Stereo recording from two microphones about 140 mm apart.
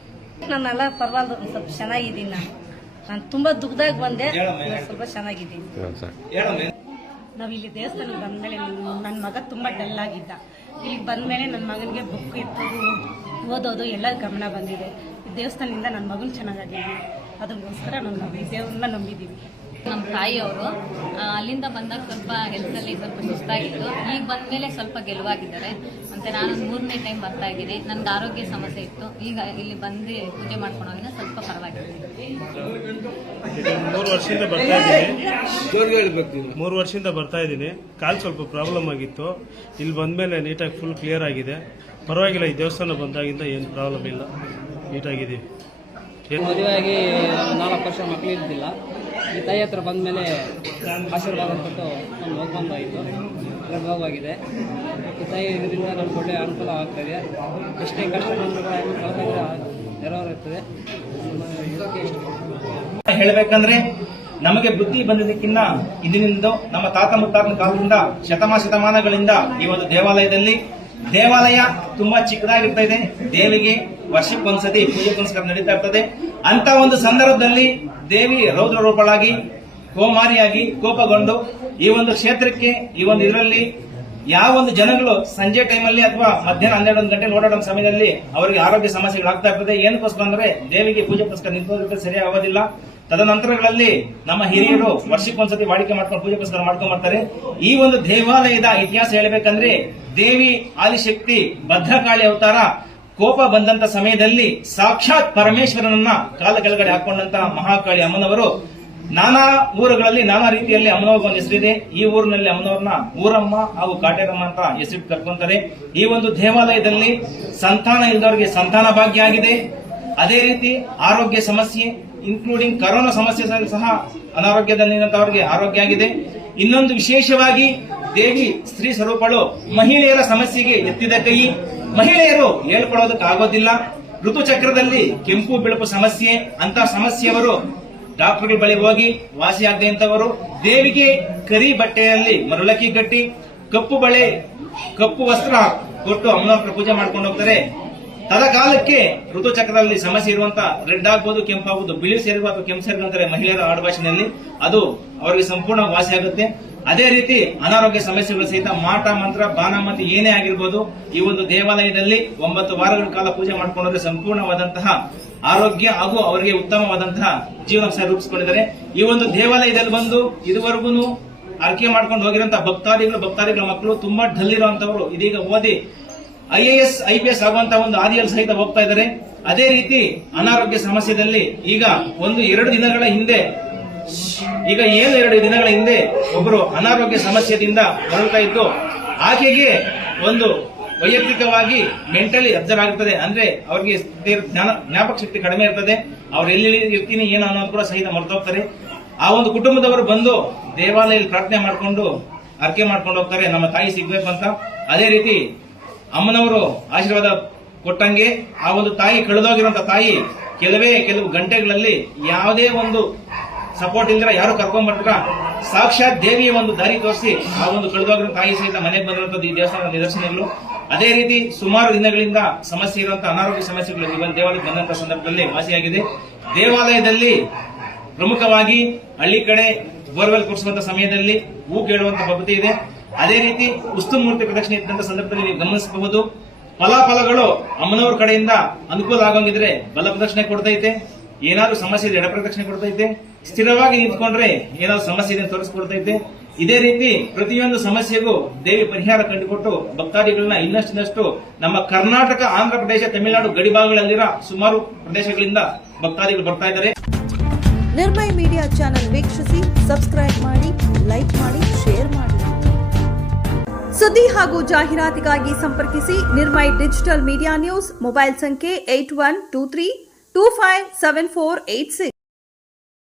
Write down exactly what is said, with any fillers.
ನಾನೆಲ್ಲ ಪರವಾಗಿಲ್ಲ, ಒಂದು ಸ್ವಲ್ಪ ಚೆನ್ನಾಗಿದ್ದೀನಿ. ನಾನು ನಾನು ತುಂಬಾ ದುಃಖದಾಗ ಬಂದೆ, ಸ್ವಲ್ಪ ಚೆನ್ನಾಗಿದ್ದೀನಿ. ನಾವ್ ಇಲ್ಲಿ ದೇವಸ್ಥಾನಕ್ಕೆ ಬಂದ್ಮೇಲೆ ನನ್ನ ಮಗ ತುಂಬಾ ಡಲ್ ಆಗಿದ್ದ. ಇಲ್ಲಿಗೆ ಬಂದ್ಮೇಲೆ ನನ್ನ ಮಗನಿಗೆ ಬುಕ್ ಇರ್ತದು, ಓದೋದು ಎಲ್ಲ ಗಮನ ಬಂದಿದೆ. ದೇವಸ್ಥಾನದಿಂದ ನನ್ನ ಮಗನ ಚೆನ್ನಾಗಿದ್ದೀನಿ. ಅದಕ್ಕೋಸ್ಕರ ನಾವು ಈ ದೇವ್ರನ್ನ ನಂಬಿದ್ದೀವಿ. ನಮ್ಮ ತಾಯಿಯವರು ಅಲ್ಲಿಂದ ಬಂದಾಗ ಸ್ವಲ್ಪ ಹೆಲ್ತಲ್ಲಿ ಸ್ವಲ್ಪ ಸುಸ್ತಾಗಿತ್ತು. ಈಗ ಬಂದ ಮೇಲೆ ಸ್ವಲ್ಪ ಗೆಲುವಾಗಿದ್ದಾರೆ. ಮತ್ತು ನಾನು ಮೂರನೇ ಟೈಮ್ ಬರ್ತಾ ಇದ್ದೀನಿ. ನನಗೆ ಆರೋಗ್ಯ ಸಮಸ್ಯೆ ಇತ್ತು. ಈಗ ಇಲ್ಲಿ ಬಂದು ಪೂಜೆ ಮಾಡ್ಕೊಂಡೋಗಿನ ಸ್ವಲ್ಪ ಪರವಾಗಿದೆ. ಮೂರು ವರ್ಷದಿಂದ ಬರ್ತಾ ಇದ್ದೀನಿ ಮೂರು ವರ್ಷದಿಂದ ಬರ್ತಾ ಇದ್ದೀನಿ ಕಾಲು ಸ್ವಲ್ಪ ಪ್ರಾಬ್ಲಮ್ ಆಗಿತ್ತು. ಇಲ್ಲಿ ಬಂದಮೇಲೆ ನೀಟಾಗಿ ಫುಲ್ ಕ್ಲಿಯರ್ ಆಗಿದೆ. ಪರವಾಗಿಲ್ಲ. ಈ ದೇವಸ್ಥಾನ ಬಂದಾಗಿಂದ ಏನು ಪ್ರಾಬ್ಲಮ್ ಇಲ್ಲ, ನೀಟಾಗಿದ್ದೀವಿ. ಮದುವೆಯಾಗಿ ನಾಲ್ಕು ವರ್ಷ ಮಕ್ಕಳು ಇದ್ದಿಲ್ಲ. ಈ ತಾಯಿ ಹತ್ರ ಬಂದ ಮೇಲೆ ಆಶೀರ್ವಾದ ಕೊಟ್ಟು ನಮ್ಮ ಹೋಗ್ಬಂದಾಯಿತು. ಗರ್ಭವಾಗಿದೆ. ಈ ತಾಯಿ ಇದರಿಂದ ನಮ್ಗೆ ಒಳ್ಳೆಯ ಅನುಕೂಲ ಆಗ್ತಾಯಿದೆ. ಎಷ್ಟೇ ಕಷ್ಟ ಬಂದರೂ ಕಳೆದಾಗ ನೆರವೇರುತ್ತದೆ. ಹೇಳಬೇಕಂದ್ರೆ ನಮಗೆ ಬುದ್ಧಿ ಬಂದಿದ್ದಕ್ಕಿಂತ ಇಂದಿನಿಂದ ನಮ್ಮ ತಾತ ಮುತ್ತಾತನ ಕಾಲದಿಂದ ಶತಮಾ ಶತಮಾನಗಳಿಂದ ಈ ಒಂದು ದೇವಾಲಯದಲ್ಲಿ ದೇವಾಲಯ ತುಂಬಾ ಚಿಕ್ಕದಾಗಿರ್ತಾ ಇದೆ. ದೇವಿಗೆ ವರ್ಷಕ್ಕೊಂದ್ಸತಿ ಪೂಜೆ ಪುನಸ್ಕಾರ ನಡೀತಾ ಇರ್ತದೆ. ಅಂತ ಒಂದು ಸಂದರ್ಭದಲ್ಲಿ ದೇವಿ ರೌದ್ರ ರೂಪಳಾಗಿ ಕೋಮಾರಿಯಾಗಿ ಕೋಪಗೊಂಡು ಈ ಒಂದು ಕ್ಷೇತ್ರಕ್ಕೆ ಈ ಒಂದು ಇದರಲ್ಲಿ ಯಾವ ಒಂದು ಜನಗಳು ಸಂಜೆ ಟೈಮಲ್ಲಿ ಅಥವಾ ಮಧ್ಯಾಹ್ನ ಹನ್ನೆರಡು ಗಂಟೆ ಓಡಾಡೋ ಸಮಯದಲ್ಲಿ ಅವರಿಗೆ ಆರೋಗ್ಯ ಸಮಸ್ಯೆಗಳಾಗ್ತಾ ಇರ್ತದೆ. ಏನಕ್ಕೋಸ್ಕರ ಅಂದ್ರೆ ದೇವಿಗೆ ಪೂಜೆ ಪುನಸ್ಕಾರ ನಿಂತೋದಕ್ಕೆ ಸರಿಯಾಗಿ ಆಗೋದಿಲ್ಲ. ತದನಂತರಗಳಲ್ಲಿ ನಮ್ಮ ಹಿರಿಯರು ವರ್ಷಕ್ಕೊಂದ್ಸತಿ ವಾಡಿಕೆ ಮಾಡ್ಕೊಂಡು ಪೂಜೆ ಪುನಸ್ಕಾರ ಮಾಡ್ಕೊಂಡ್ ಬರ್ತಾರೆ. ಈ ಒಂದು ದೇವಾಲಯದ ಇತಿಹಾಸ ಹೇಳಬೇಕಂದ್ರೆ ದೇವಿ ಆದಿಶಕ್ತಿ ಭದ್ರಕಾಳಿ ಅವತಾರ ಕೋಪ ಬಂದಂತ ಸಮಯದಲ್ಲಿ ಸಾಕ್ಷಾತ್ ಪರಮೇಶ್ವರನನ್ನ ಕಾಲ ಕೆಳಗಡೆ ಹಾಕೊಂಡಂತಹ ಮಹಾಕಾಳಿ ಅಮ್ಮನವರು ನಾನಾ ಊರುಗಳಲ್ಲಿ ನಾನಾ ರೀತಿಯಲ್ಲಿ ಅಮ್ಮನವ್ರಿಗೆ ಒಂದು ಹೆಸರಿದೆ. ಈ ಊರಿನಲ್ಲಿ ಅಮ್ಮನವ್ರನ್ನ ಊರಮ್ಮ ಹಾಗೂ ಕಾಟೇರಮ್ಮ ಅಂತ ಹೆಸರಿಟ್ಟು ಕರ್ಕೊಂತಾರೆ. ಈ ಒಂದು ದೇವಾಲಯದಲ್ಲಿ ಸಂತಾನ ಇಲ್ಲದವರಿಗೆ ಸಂತಾನ ಭಾಗ್ಯ ಆಗಿದೆ. ಅದೇ ರೀತಿ ಆರೋಗ್ಯ ಸಮಸ್ಯೆ ಇನ್ಕ್ಲೂಡಿಂಗ್ ಕರೋನಾ ಸಮಸ್ಯೆ ಸಹ ಅನಾರೋಗ್ಯದಲ್ಲಿರುವಂತವರಿಗೆ ಆರೋಗ್ಯ ಆಗಿದೆ. ಇನ್ನೊಂದು ವಿಶೇಷವಾಗಿ ದೇವಿ ಸ್ತ್ರೀ ಸ್ವರೂಪಗಳು ಮಹಿಳೆಯರ ಸಮಸ್ಯೆಗೆ ಎತ್ತಿದ ಕೈ. ಮಹಿಳೆಯರು ಹೇಳ್ಕೊಳ್ಳೋದಕ್ಕೆ ಆಗೋದಿಲ್ಲ. ಋತುಚಕ್ರದಲ್ಲಿ ಕೆಂಪು ಬಿಳುಪು ಸಮಸ್ಯೆ ಅಂತ ಸಮಸ್ಯೆಯವರು ಡಾಕ್ಟರ್ಗಳ ಬಳಿ ಹೋಗಿ ವಾಸಿಯಾಗದೆ ಅಂತವರು ದೇವಿಗೆ ಕರಿ ಬಟ್ಟೆಯಲ್ಲಿ ಮರಳಕ್ಕಿ ಗಟ್ಟಿ ಕಪ್ಪು ಬಳೆ ಕಪ್ಪು ವಸ್ತ್ರ ಕೊಟ್ಟು ಅಮ್ಮನವ್ರ ಪೂಜೆ ಮಾಡ್ಕೊಂಡು ಹೋಗ್ತಾರೆ. ತದಕಾಲಕ್ಕೆ ಋತುಚಕ್ರದಲ್ಲಿ ಸಮಸ್ಯೆ ಇರುವಂತ ರೆಡ್ ಆಗ್ಬೋದು, ಕೆಂಪಾಗಬಹುದು, ಬಿಳಿ ಸೇರಿರುವ ಅಥವಾ ಕೆಂಪು ಸೇರಿದ ಅಂತಾರೆ ಮಹಿಳೆಯರ ಆಡುಭಾಷೆಯಲ್ಲಿ. ಅದು ಅವರಿಗೆ ಸಂಪೂರ್ಣ ವಾಸಿ ಆಗುತ್ತೆ. ಅದೇ ರೀತಿ ಅನಾರೋಗ್ಯ ಸಮಸ್ಯೆಗಳು ಸಹಿತ ಮಾಟ ಮಂತ್ರ ಬಾನಮತಿ ಏನೇ ಆಗಿರ್ಬೋದು ಈ ಒಂದು ದೇವಾಲಯದಲ್ಲಿ ಒಂಬತ್ತು ವಾರಗಳ ಕಾಲ ಪೂಜೆ ಮಾಡ್ಕೊಂಡ್ರೆ ಸಂಪೂರ್ಣವಾದಂತಹ ಆರೋಗ್ಯ ಹಾಗೂ ಅವರಿಗೆ ಉತ್ತಮವಾದಂತಹ ಜೀವನ ರೂಪಿಸಿಕೊಂಡಿದ್ದಾರೆ. ಈ ಒಂದು ದೇವಾಲಯದಲ್ಲಿ ಬಂದು ಇದುವರೆಗೂ ಅರ್ಕೆ ಮಾಡ್ಕೊಂಡು ಹೋಗಿರುವಂತಹ ಭಕ್ತಾದಿಗಳು ಭಕ್ತಾದಿಗಳ ಮಕ್ಕಳು ತುಂಬಾ ಢಲ್ ಇರುವಂತವರು ಇದೀಗ ಓದಿ I A S I P S ಆಗುವಂತಹ ಒಂದು ಹಾದಿಯಲ್ಲಿ ಸಹಿತ ಹೋಗ್ತಾ ಇದ್ದಾರೆ. ಅದೇ ರೀತಿ ಅನಾರೋಗ್ಯ ಸಮಸ್ಯೆಯಲ್ಲಿ ಈಗ ಒಂದು ಎರಡು ದಿನಗಳ ಹಿಂದೆ ಈಗ ಏನು ಎರಡು ದಿನಗಳ ಹಿಂದೆ ಒಬ್ಬರು ಅನಾರೋಗ್ಯ ಸಮಸ್ಯೆಯಿಂದ ಹೊರಡ್ತಾ ಇದ್ದು ಆಕೆಗೆ ಒಂದು ವೈಯಕ್ತಿಕವಾಗಿ ಮೆಂಟಲಿ ಅಬ್ಸರ್ವ್ ಆಗಿರ್ತದೆ. ಅಂದ್ರೆ ಅವ್ರಿಗೆ ಜ್ಞಾಪಕ ಶಕ್ತಿ ಕಡಿಮೆ ಇರ್ತದೆ. ಅವ್ರು ಎಲ್ಲಿ ಇರ್ತೀನಿ ಏನು ಅನ್ನೋದು ಕೂಡ ಸಹಿತ ಮರೆತೋಗ್ತಾರೆ. ಆ ಒಂದು ಕುಟುಂಬದವರು ಬಂದು ದೇವಾಲಯದಲ್ಲಿ ಪ್ರಾರ್ಥನೆ ಮಾಡ್ಕೊಂಡು ಅರ್ಕೆ ಮಾಡ್ಕೊಂಡು ಹೋಗ್ತಾರೆ ನಮ್ಮ ತಾಯಿ ಸಿಗ್ಬೇಕು ಅಂತ. ಅದೇ ರೀತಿ ಅಮ್ಮನವರು ಆಶೀರ್ವಾದ ಕೊಟ್ಟಂಗೆ ಆ ಒಂದು ತಾಯಿ ಕಳೆದೋಗಿರುವಂತ ತಾಯಿ ಕೆಲವೇ ಕೆಲವು ಗಂಟೆಗಳಲ್ಲಿ ಯಾವುದೇ ಒಂದು ಸಪೋರ್ಟ್ ಇಲ್ದಿರ ಯಾರು ಕರ್ಕೊಂಡ್ ಬರ್ತಾರ ಸಾಕ್ಷಾತ್ ದೇವಿಯ ಒಂದು ದಾರಿ ತೋರಿಸಿ ಆ ಒಂದು ಕಳೆದೋಗಿರೋ ತಾಯಿ ಸಹಿತ ಮನೆಗೆ ಬಂದಿರುವಂತದ್ದು ಈ ದೇವಸ್ಥಾನದ ನಿದರ್ಶನಗಳು. ಅದೇ ರೀತಿ ಸುಮಾರು ದಿನಗಳಿಂದ ಸಮಸ್ಯೆ ಇರುವಂತಹ ಅನಾರೋಗ್ಯ ಸಮಸ್ಯೆಗಳು ಇವತ್ತು ದೇವಾಲಯಕ್ಕೆ ಬಂದಂತಹ ಸಂದರ್ಭದಲ್ಲಿ ವಾಸಿಯಾಗಿದೆ. ದೇವಾಲಯದಲ್ಲಿ ಪ್ರಮುಖವಾಗಿ ಹಳ್ಳಿ ಕಡೆ ಬೋರ್ವೆಲ್ ಕೊಡಿಸುವಂತಹ ಸಮಯದಲ್ಲಿ ಹೂ ಕೇಳುವಂತಹ ಪದ್ಧತಿ ಇದೆ. ಅದೇ ರೀತಿ ಉಸ್ತು ಮೂರ್ತಿ ಪ್ರದಕ್ಷಿಣೆ ಇದ್ದಂತ ಸಂದರ್ಭದಲ್ಲಿ ನೀವು ಗಮನಿಸಬಹುದು. ಫಲಾಫಲಗಳು ಅಮ್ಮನವ್ರ ಕಡೆಯಿಂದ ಅನುಕೂಲ ಆಗೋಂಗಿದ್ರೆ ಬಲ ಪ್ರದಕ್ಷಿಣೆ ಕೊಡ್ತೈತೆ, ಏನಾದ್ರು ಸಮಸ್ಯೆ ಇದೆ ಎಡ ಪ್ರದಕ್ಷಿಣೆ ಕೊಡ್ತೈತೆ, ಸ್ಥಿರವಾಗಿ ನಿಂತ್ಕೊಂಡ್ರೆ ಏನಾದ್ರು ಸಮಸ್ಯೆ ಇದೆ ತೋರಿಸ್ಕೊಡ್ತೈತೆ. ಇದೇ ರೀತಿ ಪ್ರತಿಯೊಂದು ಸಮಸ್ಯೆಗೂ ದೇವಿ ಪರಿಹಾರ ಕಂಡುಕೊಟ್ಟು ಭಕ್ತಾದಿಗಳನ್ನ ಇನ್ನಷ್ಟಿನಷ್ಟು ನಮ್ಮ ಕರ್ನಾಟಕ ಆಂಧ್ರ ಪ್ರದೇಶ ತಮಿಳುನಾಡು ಗಡಿಭಾಗಗಳಲ್ಲಿರೋ ಸುಮಾರು ಪ್ರದೇಶಗಳಿಂದ ಭಕ್ತಾದಿಗಳು ಬರ್ತಾ ಇದ್ದಾರೆ. ನಿರ್ಮಯ ಮೀಡಿಯಾ ಚಾನೆಲ್ ವೀಕ್ಷಿಸಿ, ಸಬ್ಸ್ಕ್ರೈಬ್ ಮಾಡಿ, ಲೈಕ್ ಮಾಡಿ, ಶೇರ್ ಮಾಡಿ. ಸುದ್ದಿ ಹಾಗೂ ಜಾಹೀರಾತಿಗಾಗಿ ಸಂಪರ್ಕಿಸಿ ನಿರ್ಮಯ್ ಡಿಜಿಟಲ್ ಮೀಡಿಯಾ ನ್ಯೂಸ್. ಮೊಬೈಲ್ ಸಂಖ್ಯೆ eight one two three two five seven four eight six.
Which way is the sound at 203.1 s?
15° left (ahead or behind).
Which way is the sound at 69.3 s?
15° left (ahead or behind).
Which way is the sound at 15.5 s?
Centre (ahead or behind).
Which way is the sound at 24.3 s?
Centre (ahead or behind).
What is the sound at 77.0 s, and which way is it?
A man's voice, 25° left (ahead or behind).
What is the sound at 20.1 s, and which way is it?
A woman's voice, centre (ahead or behind).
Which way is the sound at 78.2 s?
10° left (ahead or behind).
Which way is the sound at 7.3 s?
10° left (ahead or behind).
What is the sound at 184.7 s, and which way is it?
A man's voice, 10° left (ahead or behind).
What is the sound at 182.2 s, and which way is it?
A man's voice, 10° left (ahead or behind).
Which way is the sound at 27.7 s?
5° right (ahead or behind).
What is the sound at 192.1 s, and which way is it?
A man's voice, 15° left (ahead or behind).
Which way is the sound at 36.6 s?
Centre (ahead or behind).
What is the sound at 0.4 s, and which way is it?
A woman's voice, 5° left (ahead or behind).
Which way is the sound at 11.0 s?
10° left (ahead or behind).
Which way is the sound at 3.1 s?
10° left (ahead or behind).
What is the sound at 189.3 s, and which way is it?
A man's voice, 20° left (ahead or behind).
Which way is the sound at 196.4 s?
15° left (ahead or behind).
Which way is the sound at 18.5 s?
5° left (ahead or behind).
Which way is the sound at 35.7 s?
90° left.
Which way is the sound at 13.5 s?
15° left (ahead or behind).